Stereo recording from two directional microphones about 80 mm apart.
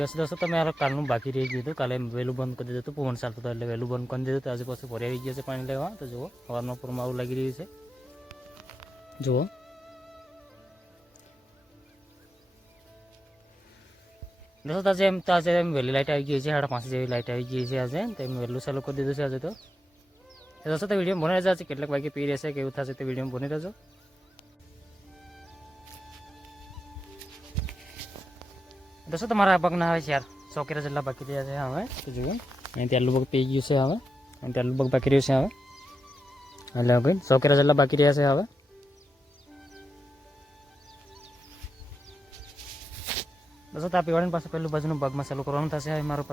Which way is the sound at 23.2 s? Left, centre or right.
Centre.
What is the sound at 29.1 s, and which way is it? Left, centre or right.
Speech, centre.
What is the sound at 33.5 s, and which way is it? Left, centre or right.
Speech, left.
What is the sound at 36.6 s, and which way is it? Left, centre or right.
Speech, left.